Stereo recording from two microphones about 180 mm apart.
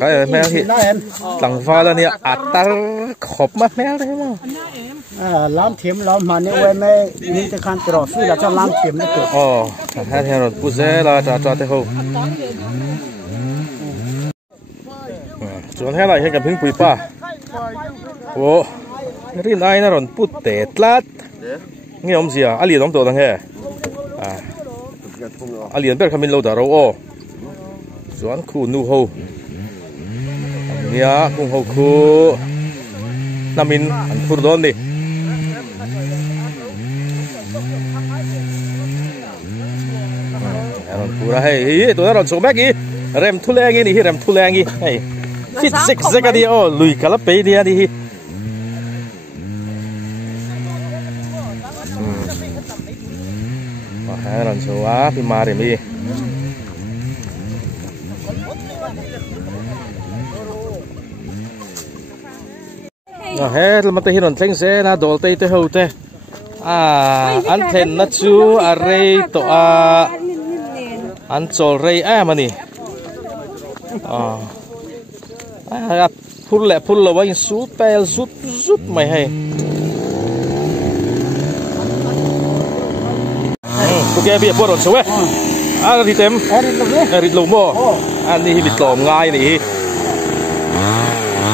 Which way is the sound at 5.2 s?
45° right (ahead or behind).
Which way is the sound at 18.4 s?
15° right (ahead or behind).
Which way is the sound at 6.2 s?
30° right (ahead or behind).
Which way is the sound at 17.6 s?
5° left (ahead or behind).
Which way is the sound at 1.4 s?
15° right (ahead or behind).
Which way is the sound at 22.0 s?
15° right (ahead or behind).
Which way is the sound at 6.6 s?
15° right (ahead or behind).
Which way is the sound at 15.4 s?
10° right (ahead or behind).